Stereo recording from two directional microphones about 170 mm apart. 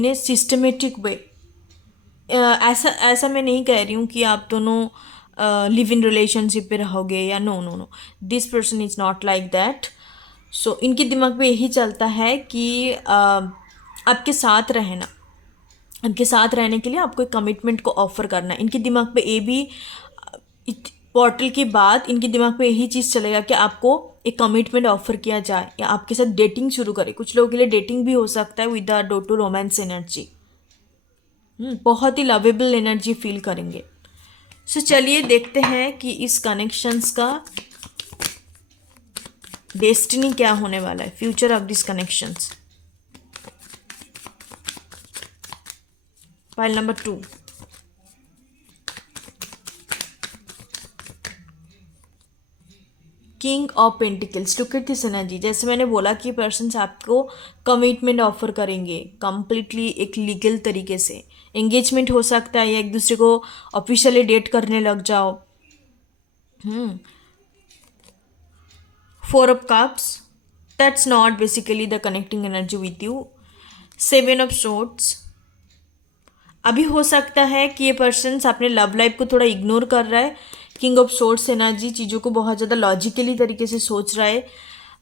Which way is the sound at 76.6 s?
45° left (ahead or behind).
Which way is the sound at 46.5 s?
45° left (ahead or behind).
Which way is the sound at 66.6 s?
40° left (ahead or behind).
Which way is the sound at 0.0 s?
35° left (ahead or behind).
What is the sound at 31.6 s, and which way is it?
A woman's voice, 25° left (ahead or behind).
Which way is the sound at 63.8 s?
35° left (ahead or behind).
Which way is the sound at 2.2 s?
25° left (ahead or behind).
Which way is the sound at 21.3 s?
35° left (ahead or behind).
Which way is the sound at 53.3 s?
40° left (ahead or behind).